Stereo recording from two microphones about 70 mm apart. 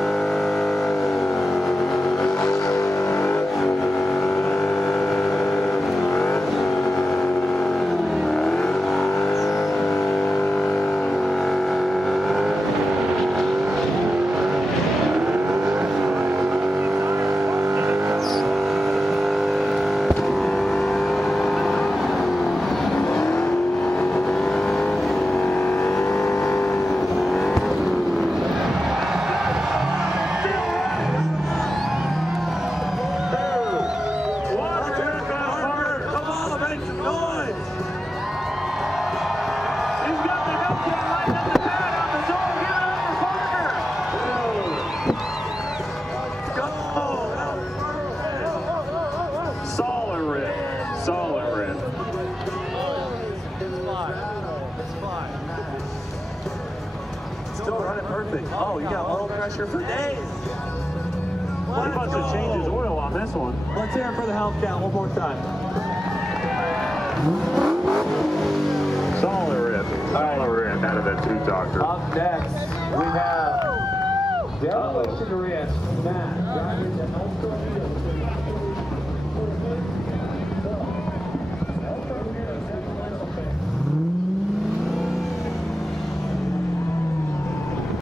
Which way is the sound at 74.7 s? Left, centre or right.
Centre.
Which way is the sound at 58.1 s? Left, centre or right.
Centre.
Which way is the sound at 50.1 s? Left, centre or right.
Centre.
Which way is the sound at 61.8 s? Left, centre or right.
Centre.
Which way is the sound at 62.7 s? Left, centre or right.
Centre.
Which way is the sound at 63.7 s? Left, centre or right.
Centre.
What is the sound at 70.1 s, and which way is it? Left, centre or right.
Speech, left.